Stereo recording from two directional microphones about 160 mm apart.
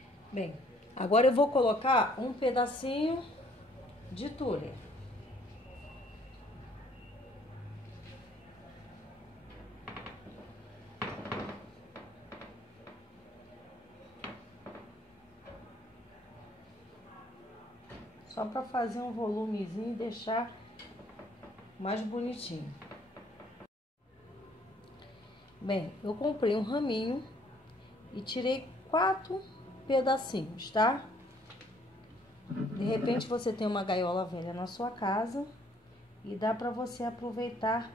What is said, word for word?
Bem, agora eu vou colocar um pedacinho de tule. Só para fazer um volumezinho e deixar mais bonitinho. Bem, eu comprei um raminho e tirei quatro pedacinhos, tá? De repente você tem uma gaiola velha na sua casa e dá para você aproveitar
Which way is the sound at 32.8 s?
30° left (ahead or behind).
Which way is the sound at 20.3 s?
30° left (ahead or behind).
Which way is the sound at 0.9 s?
40° left (ahead or behind).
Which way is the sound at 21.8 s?
40° left (ahead or behind).